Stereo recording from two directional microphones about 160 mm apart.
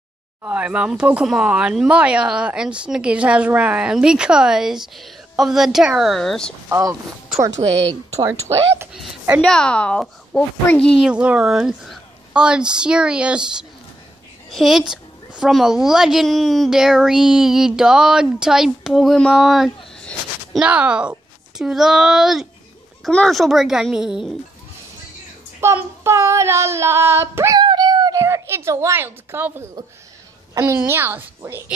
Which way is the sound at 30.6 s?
15° right (ahead or behind).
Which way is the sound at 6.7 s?
20° right (ahead or behind).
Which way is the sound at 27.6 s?
25° right (ahead or behind).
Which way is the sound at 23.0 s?
Centre (ahead or behind).